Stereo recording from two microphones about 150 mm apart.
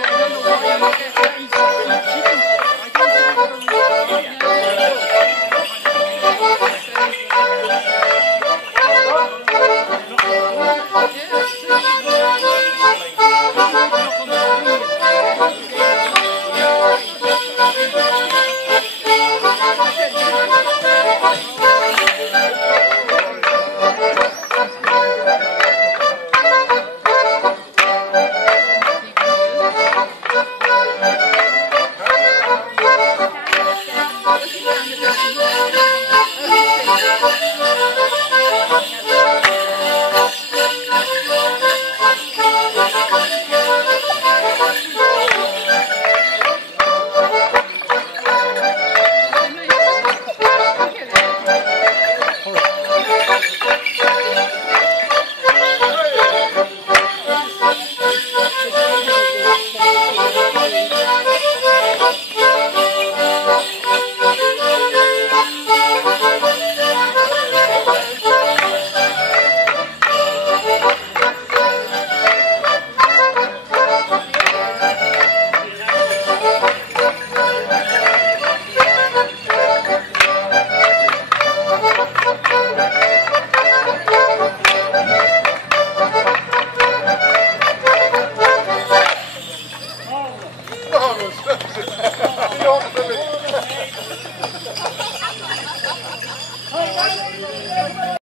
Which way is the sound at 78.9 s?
30° left (ahead or behind).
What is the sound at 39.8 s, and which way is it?
Music, 30° left (ahead or behind).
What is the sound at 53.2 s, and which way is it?
Music, 5° left (ahead or behind).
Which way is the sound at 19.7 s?
30° left (ahead or behind).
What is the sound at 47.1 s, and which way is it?
Accordion, 30° left (ahead or behind).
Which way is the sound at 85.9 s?
25° left (ahead or behind).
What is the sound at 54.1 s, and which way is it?
Music, 25° left (ahead or behind).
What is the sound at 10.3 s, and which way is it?
Music, 30° left (ahead or behind).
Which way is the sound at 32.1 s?
25° left (ahead or behind).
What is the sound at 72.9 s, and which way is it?
Music, 30° left (ahead or behind).